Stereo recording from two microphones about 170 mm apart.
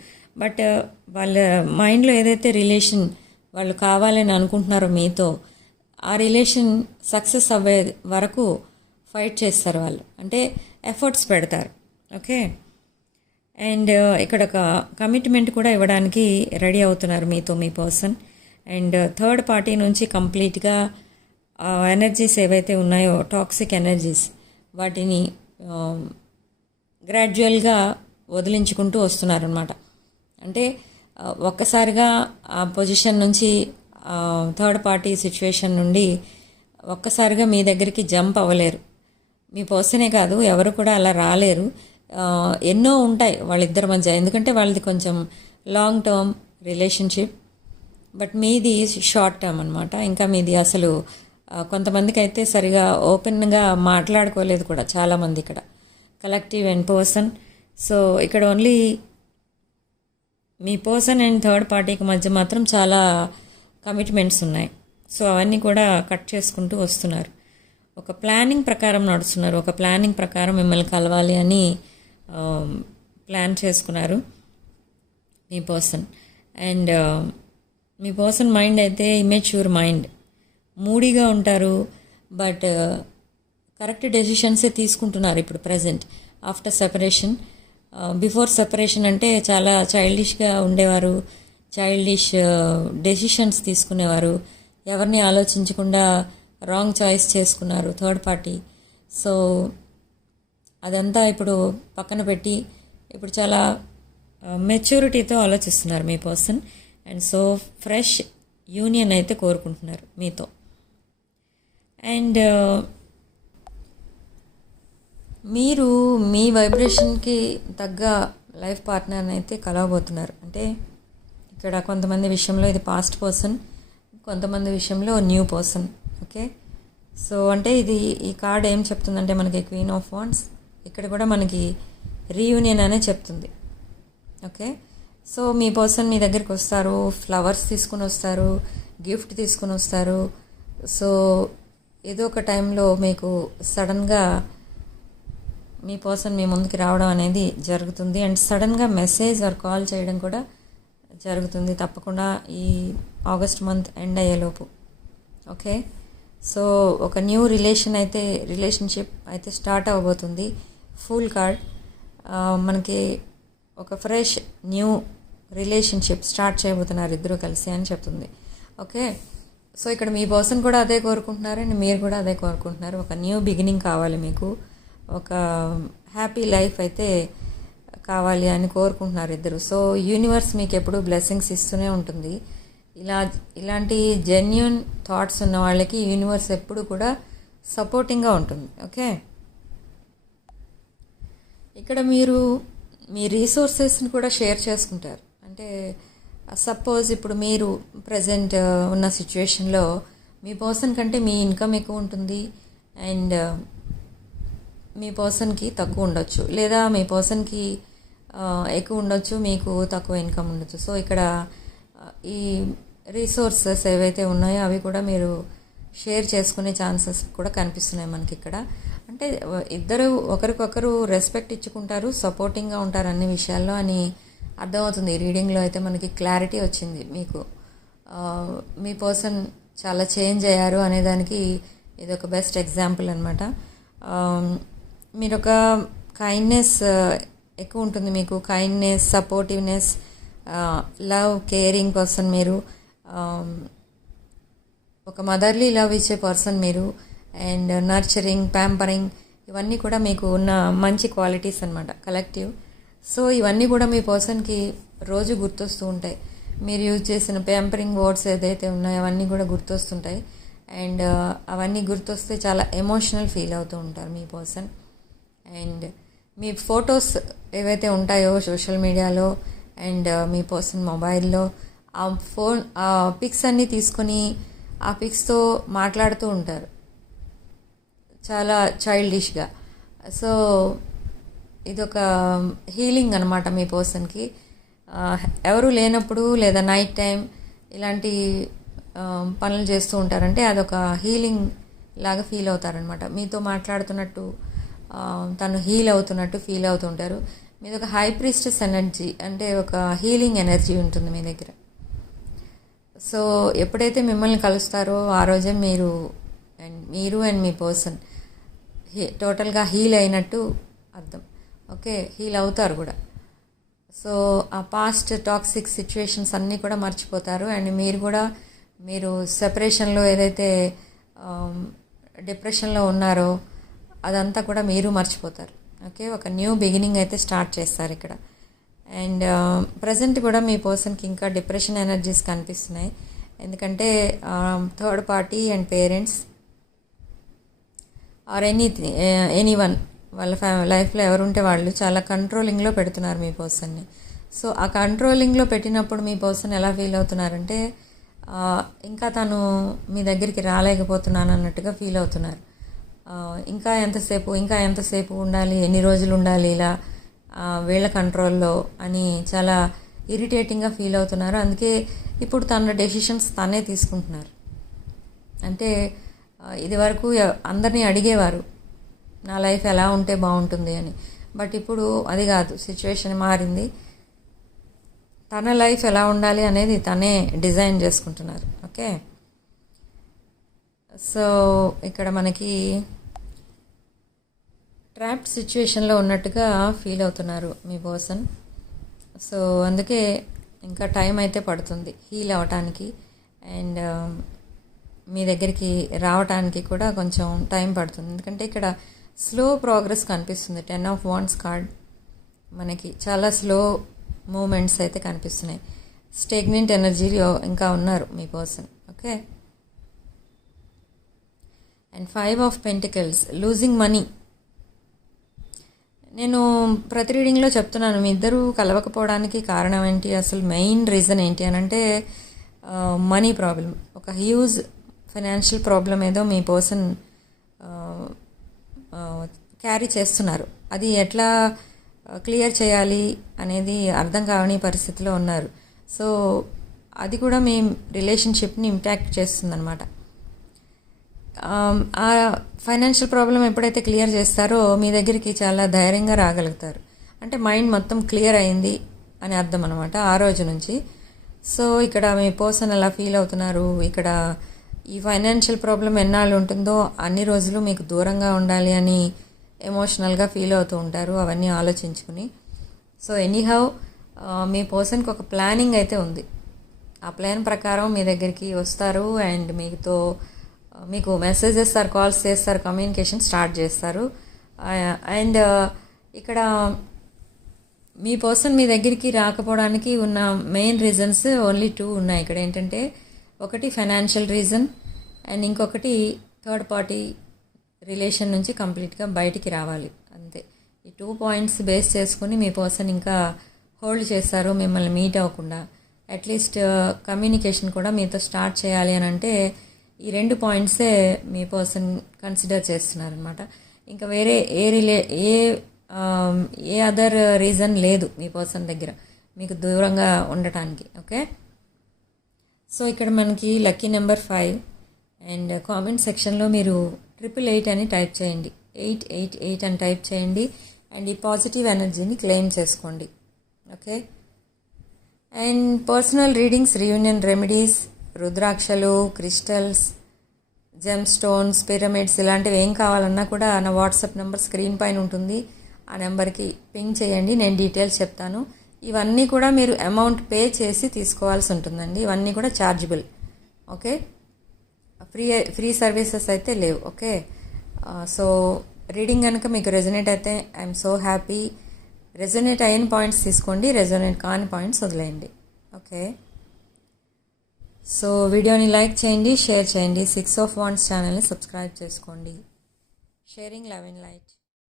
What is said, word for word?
But వాళ్ళ మైండ్లో ఏదైతే రిలేషన్ వాళ్ళు కావాలని అనుకుంటున్నారో మీతో, ఆ రిలేషన్ సక్సెస్ అవ్వే వరకు ఫైట్ చేస్తారు వాళ్ళు, అంటే ఎఫర్ట్స్ పెడతారు. ఓకే, అండ్ ఇక్కడ ఒక కమిట్మెంట్ కూడా ఇవ్వడానికి రెడీ అవుతున్నారు మీతో మీ పర్సన్. అండ్ థర్డ్ పార్టీ నుంచి కంప్లీట్గా ఎనర్జీస్ ఏవైతే ఉన్నాయో, టాక్సిక్ ఎనర్జీస్, వాటిని గ్రాడ్యువల్గా వదిలించుకుంటూ వస్తున్నారనమాట. అంటే ఒక్కసారిగా ఆ పొజిషన్ నుంచి, థర్డ్ పార్టీ సిచ్యువేషన్ నుండి ఒక్కసారిగా మీ దగ్గరికి జంప్ అవ్వలేరు. మీ పర్సనే కాదు, ఎవరు కూడా అలా రాలేరు. ఎన్నో ఉంటాయి వాళ్ళిద్దరి మధ్య, ఎందుకంటే వాళ్ళది కొంచెం లాంగ్ టర్మ్ రిలేషన్షిప్, బట్ మీది షార్ట్ టర్మ్ అనమాట. ఇంకా మీది అసలు కొంతమందికి అయితే సరిగా ఓపెన్గా మాట్లాడుకోలేదు కూడా చాలామంది ఇక్కడ, కలెక్టివ్ అండ్ పర్సన్. సో ఇక్కడ only me person and third పార్టీకి మధ్య మాత్రం చాలా కమిట్మెంట్స్ ఉన్నాయి. సో అవన్నీ కూడా కట్ చేసుకుంటూ వస్తున్నారు. ఒక ప్లానింగ్ ప్రకారం నడుస్తున్నారు. ఒక ప్లానింగ్ ప్రకారం మిమ్మల్ని కలవాలి అని ప్లాన్ చేసుకున్నారు మీ person. And me person mind అయితే ఇమెచ్యూర్ మైండ్, మూడీగా ఉంటారు, బట్ కరెక్ట్ డెసిషన్సే తీసుకుంటున్నారు ఇప్పుడు present after separation. Before separation అంటే చాలా చైల్డిష్గా ఉండేవారు, చైల్డిష్ డెసిషన్స్ తీసుకునేవారు, ఎవరిని ఆలోచించకుండా రాంగ్ చాయిస్ చేసుకున్నారు థర్డ్ పార్టీ. సో అదంతా ఇప్పుడు పక్కన పెట్టి ఇప్పుడు చాలా మెచ్యూరిటీతో ఆలోచిస్తున్నారు మీ person. And so fresh union అయితే కోరుకుంటున్నారు మీతో. అండ్ మీరు మీ వైబ్రేషన్కి తగ్గ లైఫ్ పార్ట్నర్ని అయితే కలవబోతున్నారు. అంటే ఇక్కడ కొంతమంది విషయంలో ఇది పాస్ట్ పర్సన్, కొంతమంది విషయంలో న్యూ పర్సన్. ఓకే, సో అంటే ఇది ఈ కార్డ్ ఏం చెప్తుందంటే మనకి క్వీన్ ఆఫ్ వాండ్స్, ఇక్కడ కూడా మనకి రీయూనియన్ అనే చెప్తుంది. ఓకే, సో మీ పర్సన్ మీ దగ్గరికి వస్తారు, ఫ్లవర్స్ తీసుకుని వస్తారు, గిఫ్ట్ తీసుకుని వస్తారు. సో ఏదో ఒక టైంలో మీకు సడన్గా మీ పర్సన్ మీ ముందుకి రావడం అనేది జరుగుతుంది. అండ్ సడన్గా మెసేజ్ ఆర్ కాల్ చేయడం కూడా జరుగుతుంది తప్పకుండా ఈ ఆగస్ట్ మంత్ ఎండ్ అయ్యేలోపు. ఓకే, సో ఒక న్యూ రిలేషన్ అయితే రిలేషన్షిప్ అయితే స్టార్ట్ అవ్వబోతుంది. ఫుల్ కార్డ్ మనకి ఒక ఫ్రెష్ న్యూ రిలేషన్షిప్ స్టార్ట్ చేయబోతున్నారు ఇద్దరు కలిసి అని చెప్తుంది. ఓకే, సో ఇక్కడ మీ పర్సన్ కూడా అదే కోరుకుంటున్నారు అండ్ మీరు కూడా అదే కోరుకుంటున్నారు. ఒక న్యూ బిగినింగ్ కావాలి మీకు, ఒక హ్యాపీ లైఫ్ అయితే కావాలి అని కోరుకుంటున్నారు ఇద్దరు. సో యూనివర్స్ మీకు ఎప్పుడూ బ్లెస్సింగ్స్ ఇస్తూనే ఉంటుంది. ఇలా ఇలాంటి జెన్యూన్ థాట్స్ ఉన్న వాళ్ళకి యూనివర్స్ ఎప్పుడు కూడా సపోర్టింగ్గా ఉంటుంది. ఓకే, ఇక్కడ మీరు మీ రీసోర్సెస్ని కూడా షేర్ చేసుకుంటారు. అంటే సపోజ్ ఇప్పుడు మీరు ప్రజెంట్ ఉన్న సిచ్యువేషన్లో మీ పర్సన్ కంటే మీ ఇన్కమ్ ఎక్కువ ఉంటుంది అండ్ మీ పర్సన్కి తక్కువ ఉండొచ్చు, లేదా మీ పర్సన్కి ఎక్కువ ఉండొచ్చు, మీకు తక్కువ ఇన్కమ్ ఉండొచ్చు. సో ఇక్కడ ఈ రీసోర్సెస్ ఏవైతే ఉన్నాయో అవి కూడా మీరు షేర్ చేసుకునే ఛాన్సెస్ కూడా కనిపిస్తున్నాయి మనకి ఇక్కడ. అంటే ఇద్దరు ఒకరికొకరు రెస్పెక్ట్ ఇచ్చుకుంటారు, సపోర్టింగ్గా ఉంటారు అన్ని విషయాల్లో అని అర్థమవుతుంది. ఈ రీడింగ్లో అయితే మనకి క్లారిటీ వచ్చింది. మీకు మీ పర్సన్ చాలా చేంజ్ అయ్యారు అనేదానికి ఇది ఒక బెస్ట్ ఎగ్జాంపుల్ అనమాట. మీరు ఒక కైండ్నెస్ ఎక్కువ ఉంటుంది మీకు, కైండ్నెస్, సపోర్టివ్నెస్, లవ్, కేరింగ్ పర్సన్ మీరు, ఒక మదర్లీ లవ్ ఇచ్చే పర్సన్ మీరు, అండ్ నర్చరింగ్, ప్యాంపరింగ్, ఇవన్నీ కూడా మీకు ఉన్న మంచి క్వాలిటీస్ అనమాట కలెక్టివ్. సో ఇవన్నీ కూడా మీ పర్సన్కి రోజు గుర్తొస్తూ ఉంటాయి. మీరు యూజ్ చేసిన ప్యాంపరింగ్ వర్డ్స్ ఏదైతే ఉన్నాయో అవన్నీ కూడా గుర్తొస్తుంటాయి. అండ్ అవన్నీ గుర్తొస్తే చాలా ఎమోషనల్ ఫీల్ అవుతూ ఉంటారు మీ పర్సన్. అండ్ మీ ఫొటోస్ ఏవైతే ఉంటాయో సోషల్ మీడియాలో అండ్ మీ పర్సన్ మొబైల్లో ఆ ఫోన్ ఆ పిక్స్ అన్నీ తీసుకొని ఆ పిక్స్తో మాట్లాడుతూ ఉంటారు చాలా చైల్డిష్గా. సో ఇదొక హీలింగ్ అనమాట మీ పర్సన్కి. ఎవరు లేనప్పుడు లేదా నైట్ టైం ఇలాంటి పనులు చేస్తూ ఉంటారంటే అదొక హీలింగ్ లాగా ఫీల్ అవుతారనమాట. మీతో మాట్లాడుతున్నట్టు తను హీల్ అవుతున్నట్టు ఫీల్ అవుతుంటారు. మీది ఒక హై ప్రీస్టెస్ ఎనర్జీ, అంటే ఒక హీలింగ్ ఎనర్జీ ఉంటుంది మీ దగ్గర. సో ఎప్పుడైతే మిమ్మల్ని కలుస్తారో ఆ రోజే మీరు అండ్ మీరు అండ్ మీ పర్సన్ హీ టోటల్గా హీల్ అయినట్టు అర్థం. ఓకే, హీల్ అవుతారు కూడా. సో ఆ పాస్ట్ టాక్సిక్ సిచ్యువేషన్స్ అన్నీ కూడా మర్చిపోతారు. అండ్ మీరు కూడా మీరు సెపరేషన్లో ఏదైతే డిప్రెషన్లో ఉన్నారో అదంతా కూడా మీరు మర్చిపోతారు. ఓకే, ఒక న్యూ బిగినింగ్ అయితే స్టార్ట్ చేస్తారు ఇక్కడ. అండ్ ప్రజెంట్ కూడా మీ పర్సన్కి ఇంకా డిప్రెషన్ ఎనర్జీస్ కనిపిస్తున్నాయి. ఎందుకంటే third party and parents or any any one వాళ్ళ ఫ్యా లైఫ్లో ఎవరుంటే వాళ్ళు చాలా కంట్రోలింగ్లో పెడుతున్నారు మీ పర్సన్ని. సో ఆ కంట్రోలింగ్లో పెట్టినప్పుడు మీ పర్సన్ ఎలా ఫీల్ అవుతున్నారంటే ఇంకా తను మీ దగ్గరికి రాలేకపోతున్నాను అన్నట్టుగా ఫీల్ అవుతున్నారు. ఇంకా ఎంతసేపు ఇంకా ఎంతసేపు ఉండాలి, ఎన్ని రోజులు ఉండాలి ఇలా వీళ్ళ కంట్రోల్లో అని చాలా ఇరిటేటింగ్గా ఫీల్ అవుతున్నారు. అందుకే ఇప్పుడు తన డెసిషన్స్ తనే తీసుకుంటున్నారు. అంటే ఇది వరకు అందరినీ అడిగేవారు నా లైఫ్ ఎలా ఉంటే బాగుంటుంది అని, బట్ ఇప్పుడు అది కాదు, సిచ్యువేషన్ మారింది. తన లైఫ్ ఎలా ఉండాలి అనేది తనే డిజైన్ చేసుకుంటున్నారు. ఓకే, సో ఇక్కడ మనకి ట్రాప్డ్ సిచ్యువేషన్లో ఉన్నట్టుగా ఫీల్ అవుతున్నారు మీ పర్సన్. సో అందుకే ఇంకా టైం అయితే పడుతుంది హీల్ అవ్వటానికి అండ్ మీ దగ్గరికి రావటానికి కూడా కొంచెం టైం పడుతుంది. ఎందుకంటే ఇక్కడ స్లో ప్రోగ్రెస్ కనిపిస్తుంది. టెన్ ఆఫ్ వాండ్స్ కార్డ్ మనకి చాలా స్లో మూమెంట్స్ అయితే కనిపిస్తున్నాయి. స్టేగ్నెంట్ ఎనర్జీలో ఇంకా ఉన్నారు మీ person. Okay, and five of pentacles, losing money. నేను ప్రతి రీడింగ్లో చెప్తున్నాను మీ ఇద్దరూ కలవకపోవడానికి కారణం ఏంటి, అసలు మెయిన్ రీజన్ ఏంటి అని అంటే మనీ ప్రాబ్లం. ఒక హ్యూజ్ ఫైనాన్షియల్ ప్రాబ్లం ఏదో మీ పర్సన్ క్యారీ చేస్తున్నారు. అది ఎట్లా క్లియర్ చేయాలి అనేది అర్థం కాని పరిస్థితిలో ఉన్నారు. సో అది కూడా మీ రిలేషన్షిప్ని ఇంపాక్ట్ చేస్తుందన్నమాట. ఆ ఫైనాన్షియల్ ప్రాబ్లం ఎప్పుడైతే క్లియర్ చేస్తారో మీ దగ్గరికి చాలా ధైర్యంగా రాగలుగుతారు. అంటే మైండ్ మొత్తం క్లియర్ అయింది అని అర్థం అనమాట ఆ రోజు నుంచి. సో ఇక్కడ మీ పర్సన్ ఎలా ఫీల్ అవుతున్నారు, ఇక్కడ ఈ ఫైనాన్షియల్ ప్రాబ్లం ఎన్నాళ్ళు ఉంటుందో అన్ని రోజులు మీకు దూరంగా ఉండాలి అని ఎమోషనల్గా ఫీల్ అవుతూ ఉంటారు అవన్నీ ఆలోచించుకుని. సో ఎనీహౌ మీ పర్సన్కి ఒక ప్లానింగ్ అయితే ఉంది. ఆ ప్లాన్ ప్రకారం మీ దగ్గరికి వస్తారు అండ్ మీతో మీకు మెసేజెస్ ఆర్ కాల్స్ చేస్తారు, కమ్యూనికేషన్ స్టార్ట్ చేస్తారు. అండ్ ఇక్కడ మీ పర్సన్ మీ దగ్గరికి రాకపోవడానికి ఉన్న మెయిన్ రీజన్స్ ఓన్లీ టూ ఉన్నాయి ఇక్కడ. ఏంటంటే ఒకటి ఫైనాన్షియల్ రీజన్ అండ్ ఇంకొకటి థర్డ్ పార్టీ రిలేషన్ నుంచి కంప్లీట్గా బయటికి రావాలి. అంతే, ఈ టూ పాయింట్స్ బేస్ చేసుకుని మీ పర్సన్ ఇంకా హోల్డ్ చేస్తారు మిమ్మల్ని మీట్ అవ్వకుండా. అట్లీస్ట్ కమ్యూనికేషన్ కూడా మీతో స్టార్ట్ చేయాలి అని అంటే ఈ రెండు పాయింట్సే మీ పర్సన్ కన్సిడర్ చేస్తున్నారనమాట. ఇంకా వేరే ఏ రిలే ఏ ఏ అదర్ రీజన్ లేదు మీ పర్సన్ దగ్గర మీకు దూరంగా ఉండటానికి. ఓకే, సో ఇక్కడ మనకి lucky number five and comment సెక్షన్లో మీరు ట్రిపుల్ ఎయిట్ అని టైప్ చేయండి, ఎయిట్ ఎయిట్ ఎయిట్ అని టైప్ చేయండి అండ్ ఈ పాజిటివ్ ఎనర్జీని క్లెయిమ్ చేసుకోండి. Okay, and personal readings, reunion remedies, రుద్రాక్షలు, క్రిస్టల్స్, జెమ్ స్టోన్స్, పిరమిడ్స్ ఇలాంటివి ఏం కావాలన్నా కూడా నా వాట్సాప్ నెంబర్ స్క్రీన్ పైన ఉంటుంది. ఆ నెంబర్కి పింగ్ చేయండి, నేను డీటెయిల్స్ చెప్తాను. ఇవన్నీ కూడా మీరు అమౌంట్ పే చేసి తీసుకోవాల్సి ఉంటుందండి. ఇవన్నీ కూడా chargeable. Okay, free free services అయితే లేవు. ఓకే, సో రీడింగ్ కనుక మీకు రెజొనేట్ అయితే ఐఎమ్ సో హ్యాపీ. రెజొనేట్ అయిన పాయింట్స్ తీసుకోండి, రెజొనేట్ కాని పాయింట్స్ వదిలేయండి. ఓకే, సో వీడియోని లైక్ చేయండి, షేర్ చేయండి. సిక్స్ ఆఫ్ వాండ్స్ ఛానల్ని సబ్స్క్రైబ్ చేసుకోండి. Sharing love and light.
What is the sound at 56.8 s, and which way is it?
Speech, 50° left (ahead or behind).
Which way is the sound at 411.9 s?
25° left (ahead or behind).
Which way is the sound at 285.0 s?
5° left (ahead or behind).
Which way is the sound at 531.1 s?
15° left (ahead or behind).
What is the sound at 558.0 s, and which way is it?
A woman's voice, 20° left (ahead or behind).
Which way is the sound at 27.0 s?
35° left (ahead or behind).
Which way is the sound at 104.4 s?
45° left (ahead or behind).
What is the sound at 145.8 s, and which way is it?
A woman's voice, 30° left (ahead or behind).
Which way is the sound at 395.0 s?
25° left (ahead or behind).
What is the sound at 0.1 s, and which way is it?
A woman's voice, 50° left (ahead or behind).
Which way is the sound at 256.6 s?
25° left (ahead or behind).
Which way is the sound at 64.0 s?
45° left (ahead or behind).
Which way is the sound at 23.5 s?
45° left (ahead or behind).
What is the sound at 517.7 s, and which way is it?
A woman's voice, 25° left (ahead or behind).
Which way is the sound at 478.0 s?
25° left (ahead or behind).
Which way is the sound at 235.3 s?
30° left (ahead or behind).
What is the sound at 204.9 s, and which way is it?
A woman's voice, 25° left (ahead or behind).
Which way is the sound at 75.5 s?
50° left (ahead or behind).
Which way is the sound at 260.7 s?
25° left (ahead or behind).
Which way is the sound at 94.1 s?
35° left (ahead or behind).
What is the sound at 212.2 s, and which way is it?
A woman's voice, 25° left (ahead or behind).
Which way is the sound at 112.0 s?
45° left (ahead or behind).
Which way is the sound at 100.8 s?
30° left (ahead or behind).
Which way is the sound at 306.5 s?
25° left (ahead or behind).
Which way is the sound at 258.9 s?
25° left (ahead or behind).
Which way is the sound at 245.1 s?
25° left (ahead or behind).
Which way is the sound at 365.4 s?
25° left (ahead or behind).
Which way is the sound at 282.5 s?
25° left (ahead or behind).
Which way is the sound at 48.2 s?
35° left (ahead or behind).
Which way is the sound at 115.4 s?
30° left (ahead or behind).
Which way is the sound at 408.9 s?
25° left (ahead or behind).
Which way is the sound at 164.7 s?
30° left (ahead or behind).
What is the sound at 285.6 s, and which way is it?
A woman's voice, 25° left (ahead or behind).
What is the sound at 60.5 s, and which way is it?
A woman's voice, 45° left (ahead or behind).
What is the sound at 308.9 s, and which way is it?
Speech, 25° left (ahead or behind).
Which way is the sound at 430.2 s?
25° left (ahead or behind).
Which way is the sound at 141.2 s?
25° left (ahead or behind).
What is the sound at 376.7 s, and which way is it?
A woman's voice, 25° left (ahead or behind).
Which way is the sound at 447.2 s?
20° left (ahead or behind).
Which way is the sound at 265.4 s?
25° left (ahead or behind).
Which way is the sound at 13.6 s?
45° left (ahead or behind).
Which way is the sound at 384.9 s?
25° left (ahead or behind).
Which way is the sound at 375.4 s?
20° left (ahead or behind).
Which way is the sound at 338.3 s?
25° left (ahead or behind).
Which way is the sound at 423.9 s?
25° left (ahead or behind).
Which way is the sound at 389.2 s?
25° left (ahead or behind).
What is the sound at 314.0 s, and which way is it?
Speech, 20° left (ahead or behind).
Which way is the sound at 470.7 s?
20° left (ahead or behind).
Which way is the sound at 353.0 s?
20° left (ahead or behind).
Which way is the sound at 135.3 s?
30° left (ahead or behind).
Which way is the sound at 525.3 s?
20° left (ahead or behind).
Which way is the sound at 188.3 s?
30° left (ahead or behind).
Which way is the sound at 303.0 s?
25° left (ahead or behind).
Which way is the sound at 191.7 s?
35° left (ahead or behind).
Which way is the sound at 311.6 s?
25° left (ahead or behind).